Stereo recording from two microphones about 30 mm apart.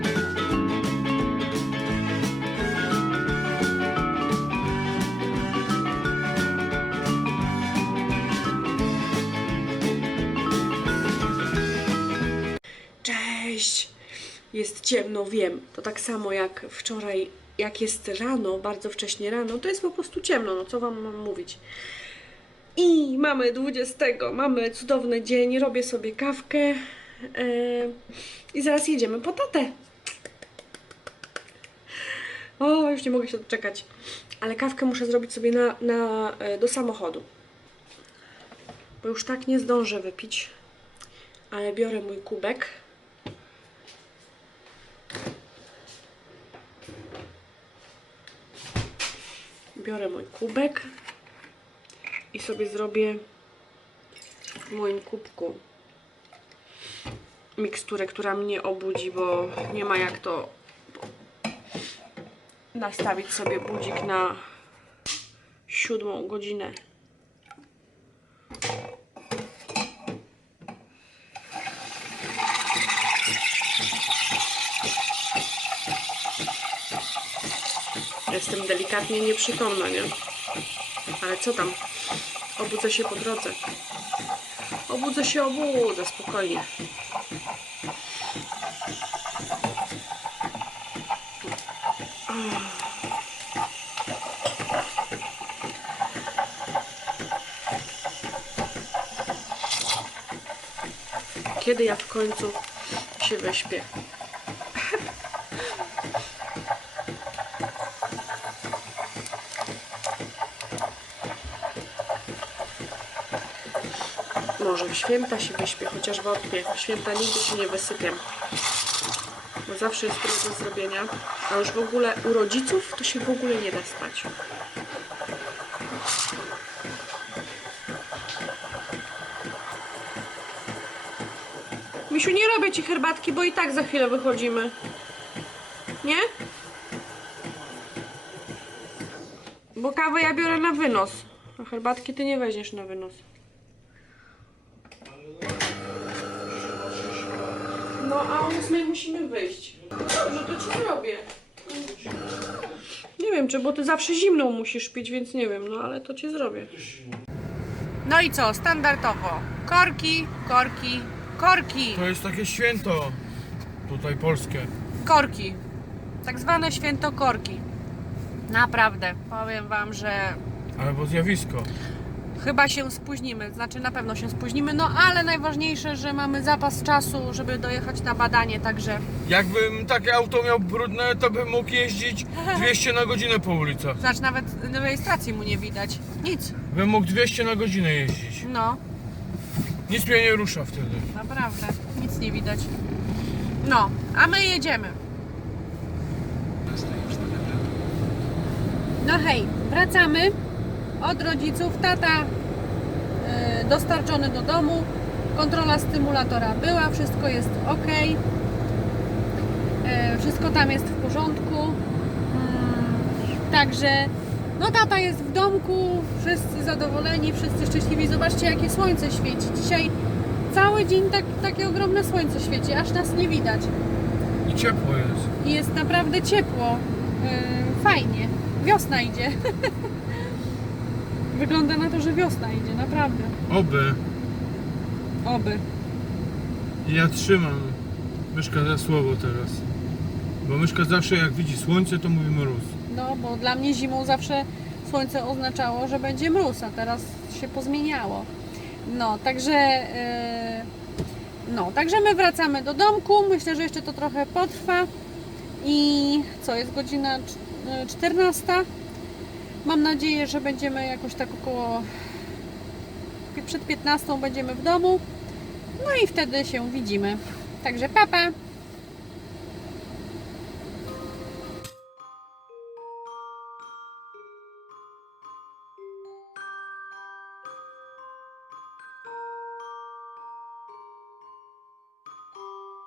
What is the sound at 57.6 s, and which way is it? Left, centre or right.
Speech, centre.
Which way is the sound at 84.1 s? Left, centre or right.
Centre.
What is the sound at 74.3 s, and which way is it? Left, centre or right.
Water, centre.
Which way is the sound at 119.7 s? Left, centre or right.
Centre.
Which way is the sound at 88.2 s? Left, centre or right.
Left.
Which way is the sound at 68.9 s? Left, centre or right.
Left.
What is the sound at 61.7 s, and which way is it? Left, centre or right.
Dishes, left.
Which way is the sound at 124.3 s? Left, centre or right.
Centre.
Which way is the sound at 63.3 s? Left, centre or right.
Left.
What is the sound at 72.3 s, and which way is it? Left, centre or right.
Rattle, centre.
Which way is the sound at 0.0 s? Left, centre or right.
Centre.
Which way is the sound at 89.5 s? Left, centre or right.
Centre.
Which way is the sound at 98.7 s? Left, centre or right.
Centre.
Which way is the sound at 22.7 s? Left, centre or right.
Centre.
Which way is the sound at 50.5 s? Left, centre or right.
Centre.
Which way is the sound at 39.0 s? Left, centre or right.
Centre.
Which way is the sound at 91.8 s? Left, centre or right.
Left.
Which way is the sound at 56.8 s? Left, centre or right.
Right.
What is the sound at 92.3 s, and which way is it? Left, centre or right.
Stir, centre.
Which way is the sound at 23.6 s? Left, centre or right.
Centre.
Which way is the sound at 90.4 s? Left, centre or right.
Centre.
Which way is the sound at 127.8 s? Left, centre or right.
Centre.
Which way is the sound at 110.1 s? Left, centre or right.
Centre.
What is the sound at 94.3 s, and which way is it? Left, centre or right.
Stir, centre.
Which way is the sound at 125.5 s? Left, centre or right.
Centre.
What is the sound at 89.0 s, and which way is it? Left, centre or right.
Engine, centre.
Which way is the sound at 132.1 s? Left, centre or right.
Centre.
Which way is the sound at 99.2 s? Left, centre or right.
Left.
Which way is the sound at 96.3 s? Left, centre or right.
Left.